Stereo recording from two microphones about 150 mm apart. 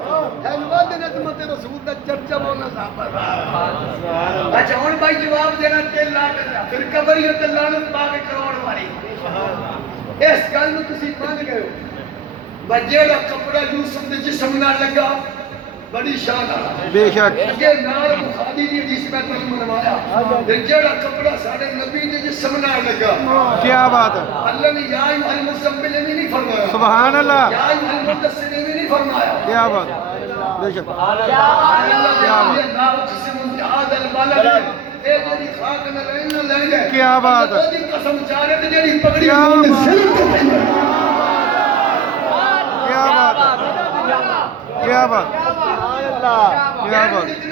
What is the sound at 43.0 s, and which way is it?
Speech, 40° right (ahead or behind).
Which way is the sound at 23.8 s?
20° left (ahead or behind).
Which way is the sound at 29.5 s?
15° left (ahead or behind).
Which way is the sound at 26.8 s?
15° left (ahead or behind).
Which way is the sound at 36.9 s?
15° left (ahead or behind).